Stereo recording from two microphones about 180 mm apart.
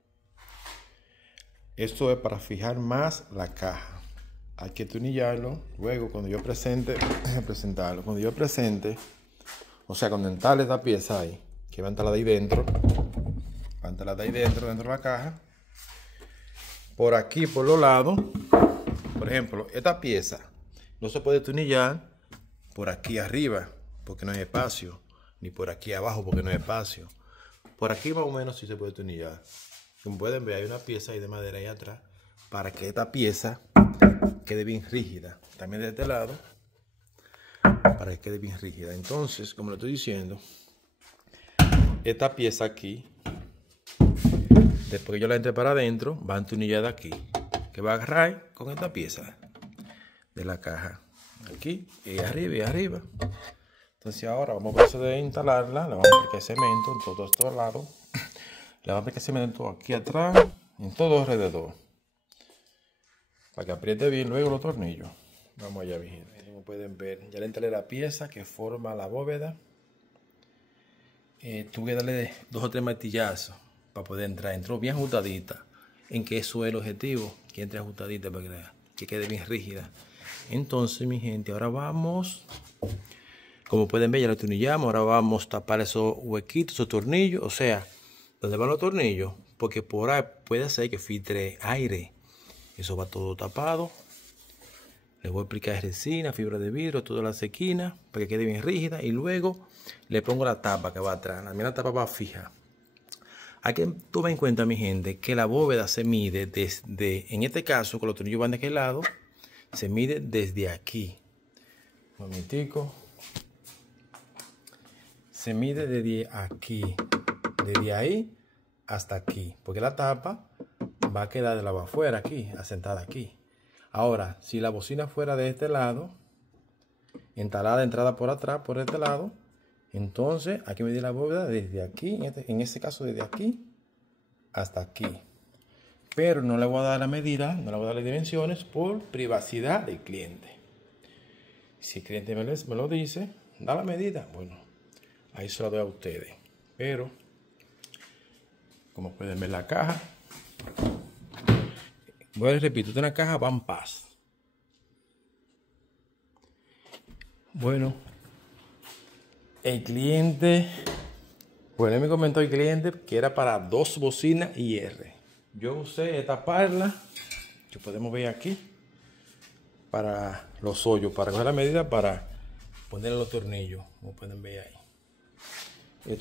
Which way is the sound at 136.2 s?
10° right (ahead or behind).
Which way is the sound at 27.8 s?
15° left (ahead or behind).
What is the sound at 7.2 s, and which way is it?
Speech, 20° right (ahead or behind).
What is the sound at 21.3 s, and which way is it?
Speech, 5° right (ahead or behind).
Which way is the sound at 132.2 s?
20° right (ahead or behind).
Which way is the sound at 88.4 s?
5° left (ahead or behind).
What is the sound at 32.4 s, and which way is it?
Speech, 15° left (ahead or behind).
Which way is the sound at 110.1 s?
5° left (ahead or behind).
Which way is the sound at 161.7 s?
5° left (ahead or behind).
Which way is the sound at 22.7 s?
5° left (ahead or behind).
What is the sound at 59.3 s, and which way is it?
Speech, 10° right (ahead or behind).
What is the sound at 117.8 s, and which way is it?
Speech, 20° right (ahead or behind).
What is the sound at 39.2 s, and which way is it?
Speech, 30° right (ahead or behind).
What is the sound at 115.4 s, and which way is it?
Speech, centre (ahead or behind).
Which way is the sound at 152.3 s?
Centre (ahead or behind).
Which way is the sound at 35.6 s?
10° right (ahead or behind).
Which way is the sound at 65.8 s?
5° right (ahead or behind).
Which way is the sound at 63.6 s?
10° right (ahead or behind).